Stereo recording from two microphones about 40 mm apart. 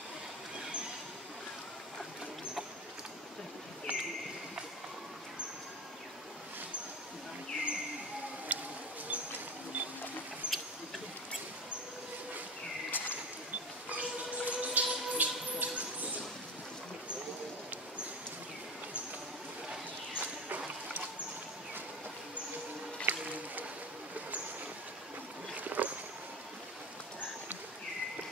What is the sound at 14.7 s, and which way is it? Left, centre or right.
Music, right.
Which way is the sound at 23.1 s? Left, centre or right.
Right.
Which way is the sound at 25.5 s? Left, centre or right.
Right.